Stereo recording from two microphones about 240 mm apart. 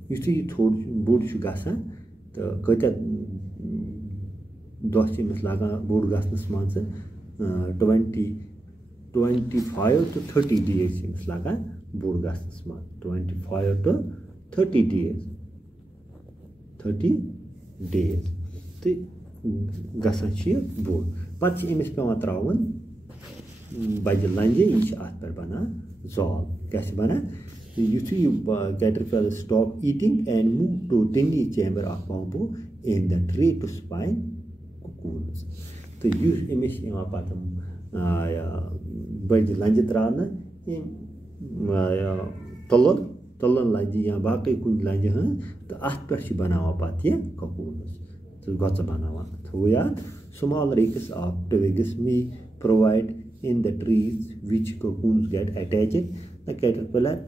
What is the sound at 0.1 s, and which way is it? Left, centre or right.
Speech, centre.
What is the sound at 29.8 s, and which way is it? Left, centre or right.
Speech, left.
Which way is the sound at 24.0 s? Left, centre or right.
Centre.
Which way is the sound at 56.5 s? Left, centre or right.
Left.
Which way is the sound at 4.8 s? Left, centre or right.
Centre.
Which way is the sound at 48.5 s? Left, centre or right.
Centre.